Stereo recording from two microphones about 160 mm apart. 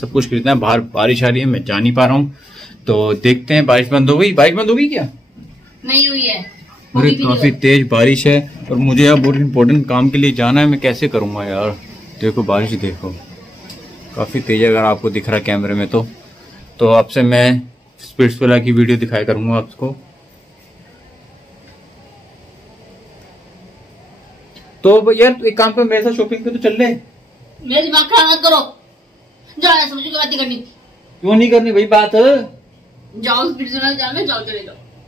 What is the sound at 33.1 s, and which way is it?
A man's voice, 20° right (ahead or behind).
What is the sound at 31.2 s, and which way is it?
Speech, centre (ahead or behind).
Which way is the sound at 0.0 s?
Centre (ahead or behind).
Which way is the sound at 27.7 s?
30° right (ahead or behind).